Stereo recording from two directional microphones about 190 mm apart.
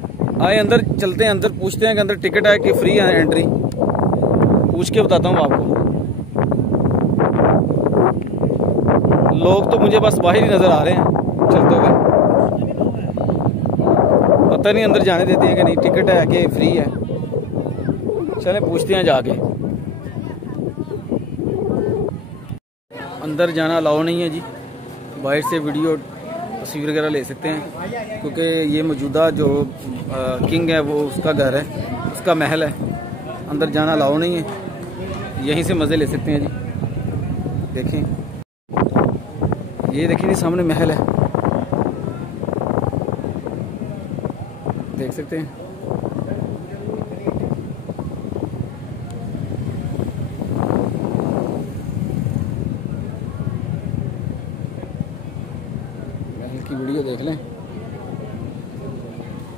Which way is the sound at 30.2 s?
5° right (ahead or behind).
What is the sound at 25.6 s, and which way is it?
Speech, 10° left (ahead or behind).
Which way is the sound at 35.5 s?
Centre (ahead or behind).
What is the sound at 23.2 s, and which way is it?
A man's voice, centre (ahead or behind).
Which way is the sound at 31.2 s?
15° right (ahead or behind).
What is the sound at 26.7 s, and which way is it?
A man's voice, 5° right (ahead or behind).